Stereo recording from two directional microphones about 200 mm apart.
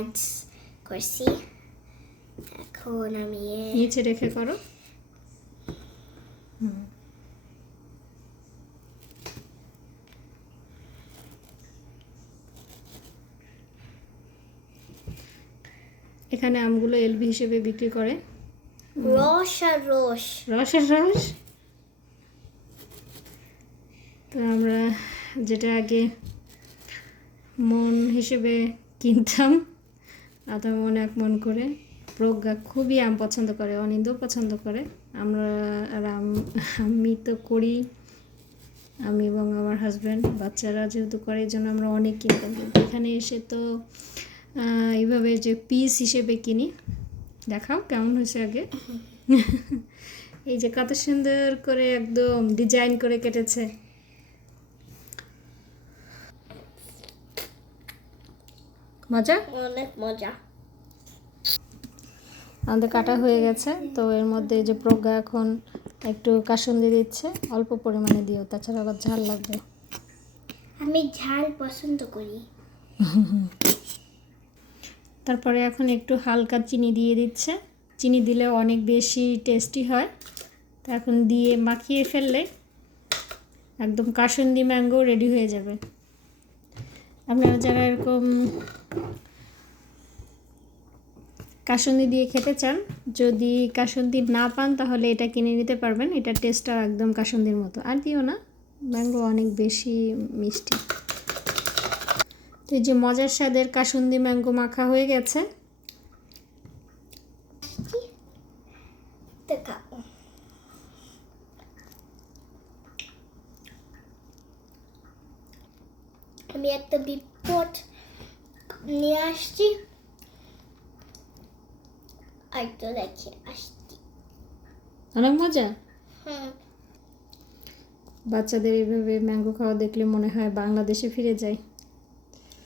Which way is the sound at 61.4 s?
60° right (ahead or behind).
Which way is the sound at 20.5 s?
35° left (ahead or behind).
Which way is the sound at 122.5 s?
30° right (ahead or behind).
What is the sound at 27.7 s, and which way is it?
A woman's voice, 40° left (ahead or behind).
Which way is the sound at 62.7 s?
25° left (ahead or behind).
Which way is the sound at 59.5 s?
55° right (ahead or behind).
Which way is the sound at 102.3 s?
20° left (ahead or behind).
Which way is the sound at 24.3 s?
35° left (ahead or behind).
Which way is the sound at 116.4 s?
35° right (ahead or behind).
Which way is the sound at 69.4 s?
40° right (ahead or behind).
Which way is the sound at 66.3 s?
20° left (ahead or behind).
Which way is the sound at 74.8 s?
30° left (ahead or behind).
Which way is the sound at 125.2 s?
25° right (ahead or behind).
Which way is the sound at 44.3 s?
40° left (ahead or behind).